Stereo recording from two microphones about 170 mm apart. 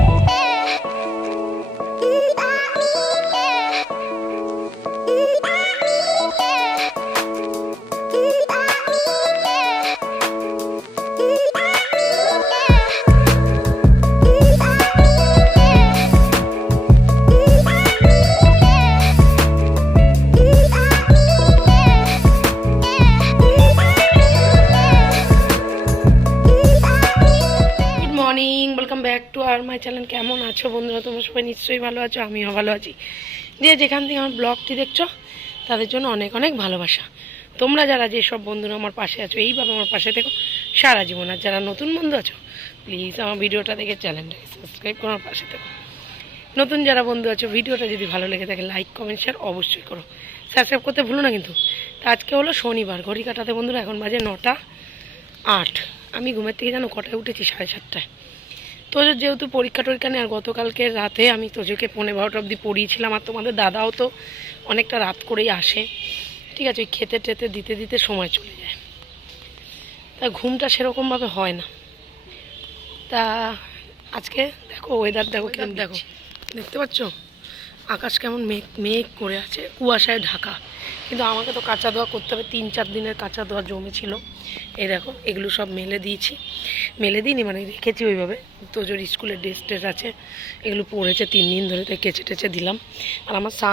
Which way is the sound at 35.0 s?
5° left (ahead or behind).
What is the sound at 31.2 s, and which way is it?
A woman's voice, 10° left (ahead or behind).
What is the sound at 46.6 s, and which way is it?
A woman's voice, 10° left (ahead or behind).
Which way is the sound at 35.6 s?
20° left (ahead or behind).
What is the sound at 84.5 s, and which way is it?
Speech, 5° left (ahead or behind).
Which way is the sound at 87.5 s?
Centre (ahead or behind).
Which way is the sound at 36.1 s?
5° left (ahead or behind).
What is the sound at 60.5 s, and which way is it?
Speech, 10° left (ahead or behind).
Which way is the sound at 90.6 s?
25° left (ahead or behind).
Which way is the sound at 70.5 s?
15° left (ahead or behind).